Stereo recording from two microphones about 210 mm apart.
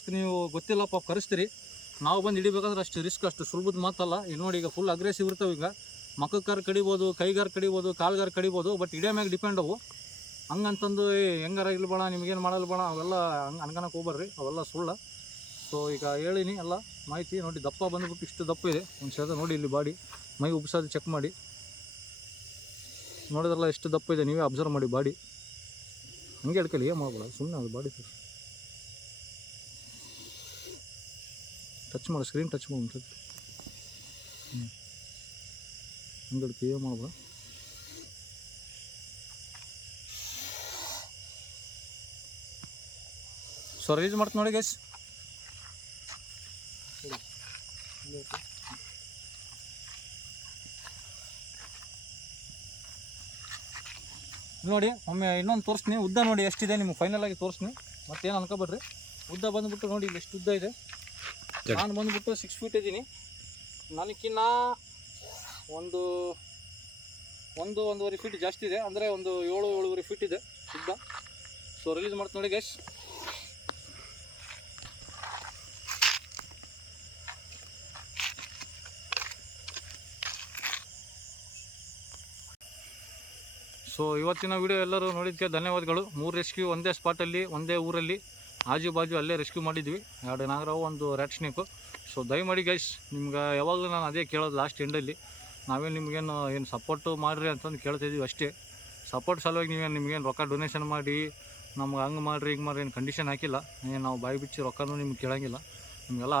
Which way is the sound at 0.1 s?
5° left (ahead or behind).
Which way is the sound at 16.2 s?
5° right (ahead or behind).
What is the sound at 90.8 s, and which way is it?
Speech, 15° right (ahead or behind).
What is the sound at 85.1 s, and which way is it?
Speech, 5° left (ahead or behind).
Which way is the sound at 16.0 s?
10° left (ahead or behind).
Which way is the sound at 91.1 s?
5° left (ahead or behind).